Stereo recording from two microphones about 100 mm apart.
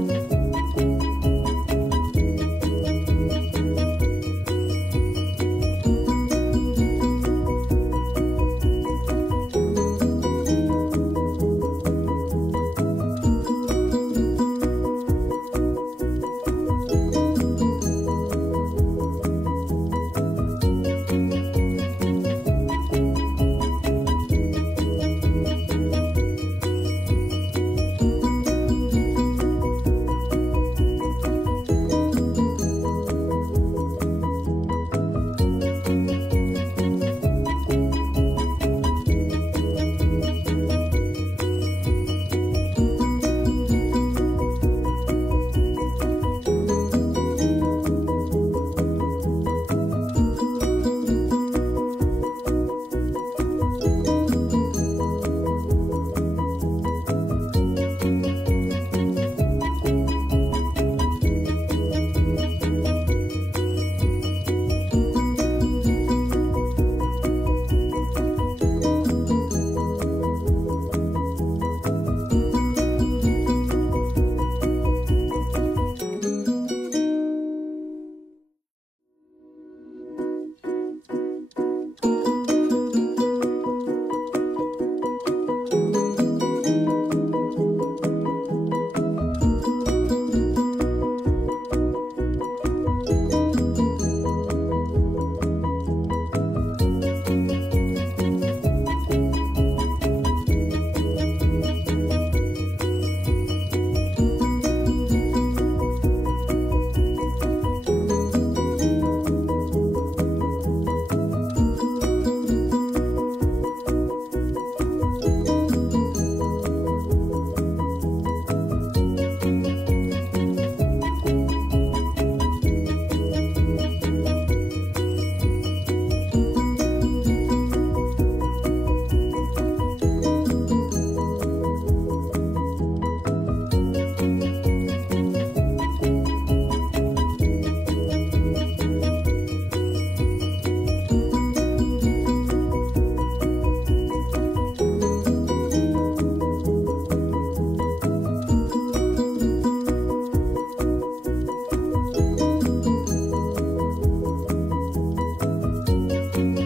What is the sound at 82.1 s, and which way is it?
Music, 5° right (ahead or behind).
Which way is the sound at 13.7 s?
5° right (ahead or behind).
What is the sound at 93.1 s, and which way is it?
Music, centre (ahead or behind).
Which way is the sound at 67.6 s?
Centre (ahead or behind).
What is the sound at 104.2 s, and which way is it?
Music, 5° right (ahead or behind).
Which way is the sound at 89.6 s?
5° right (ahead or behind).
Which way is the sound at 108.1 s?
5° right (ahead or behind).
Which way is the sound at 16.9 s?
Centre (ahead or behind).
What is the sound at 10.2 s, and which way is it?
Music, centre (ahead or behind).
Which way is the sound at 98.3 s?
Centre (ahead or behind).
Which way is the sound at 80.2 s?
20° left (ahead or behind).